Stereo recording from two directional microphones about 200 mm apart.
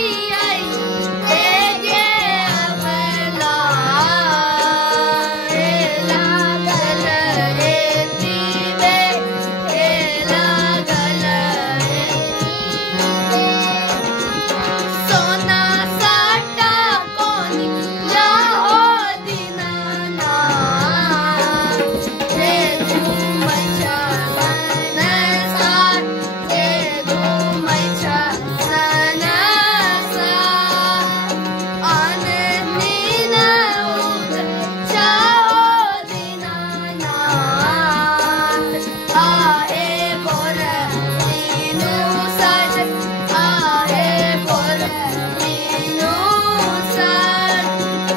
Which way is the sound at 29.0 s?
Centre (ahead or behind).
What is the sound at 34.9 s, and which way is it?
Music, centre (ahead or behind).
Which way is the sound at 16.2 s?
Centre (ahead or behind).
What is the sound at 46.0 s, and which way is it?
Music, centre (ahead or behind).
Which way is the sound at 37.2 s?
50° left (ahead or behind).